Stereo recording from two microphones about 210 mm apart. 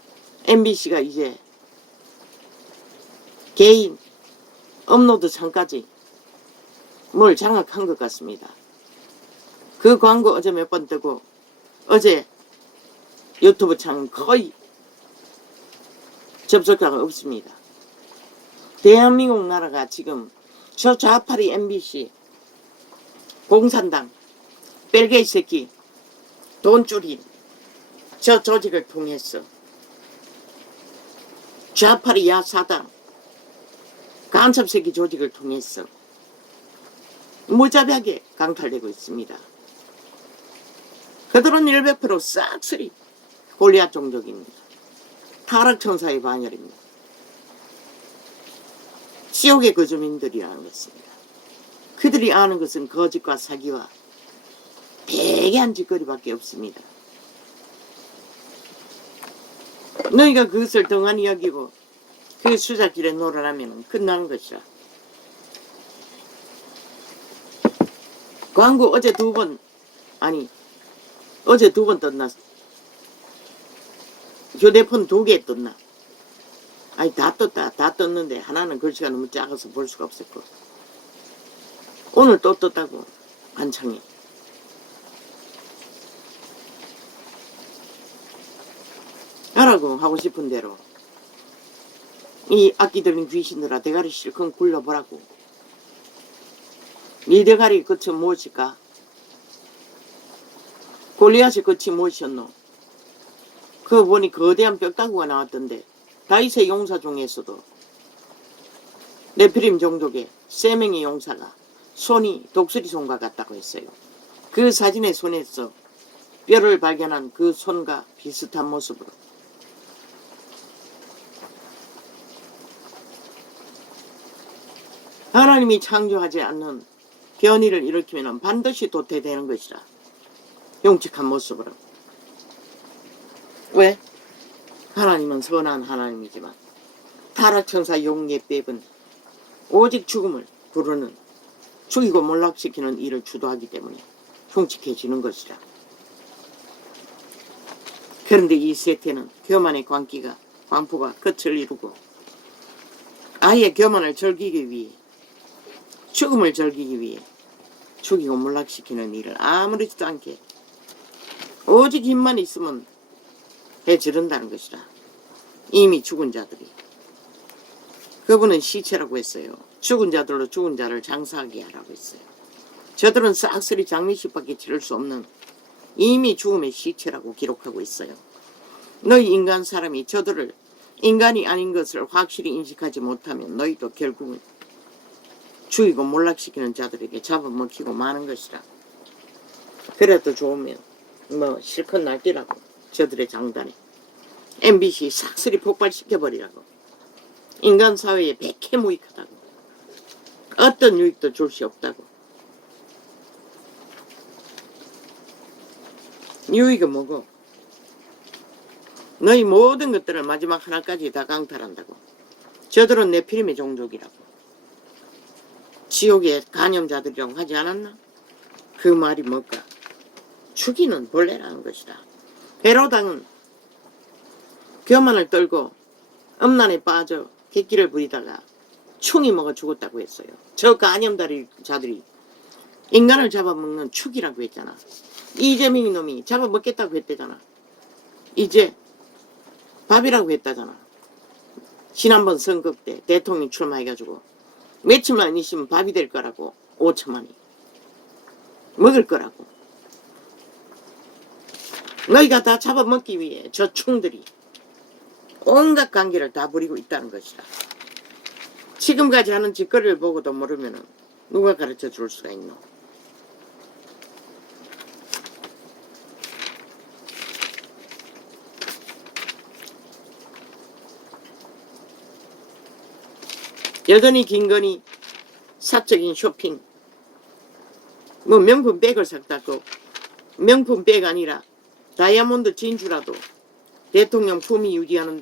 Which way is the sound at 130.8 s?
35° left (ahead or behind).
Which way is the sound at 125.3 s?
35° left (ahead or behind).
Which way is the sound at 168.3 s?
35° left (ahead or behind).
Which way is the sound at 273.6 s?
35° left (ahead or behind).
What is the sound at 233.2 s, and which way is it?
Speech, 35° left (ahead or behind).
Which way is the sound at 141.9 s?
35° left (ahead or behind).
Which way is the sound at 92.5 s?
35° left (ahead or behind).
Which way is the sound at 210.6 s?
35° left (ahead or behind).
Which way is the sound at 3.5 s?
35° left (ahead or behind).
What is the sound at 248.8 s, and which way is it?
Speech, 35° left (ahead or behind).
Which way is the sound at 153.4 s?
40° left (ahead or behind).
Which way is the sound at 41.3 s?
35° left (ahead or behind).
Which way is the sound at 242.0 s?
35° left (ahead or behind).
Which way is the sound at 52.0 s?
35° left (ahead or behind).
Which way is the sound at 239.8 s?
35° left (ahead or behind).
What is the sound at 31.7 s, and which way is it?
Speech, 40° left (ahead or behind).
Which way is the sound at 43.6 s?
35° left (ahead or behind).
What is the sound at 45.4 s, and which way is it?
Speech, 35° left (ahead or behind).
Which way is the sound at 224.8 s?
35° left (ahead or behind).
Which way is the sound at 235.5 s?
30° left (ahead or behind).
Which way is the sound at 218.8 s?
40° left (ahead or behind).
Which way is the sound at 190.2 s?
35° left (ahead or behind).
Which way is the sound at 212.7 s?
35° left (ahead or behind).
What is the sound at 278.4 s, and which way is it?
Speech, 35° left (ahead or behind).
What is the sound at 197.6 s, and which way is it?
Speech, 35° left (ahead or behind).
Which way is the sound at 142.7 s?
35° left (ahead or behind).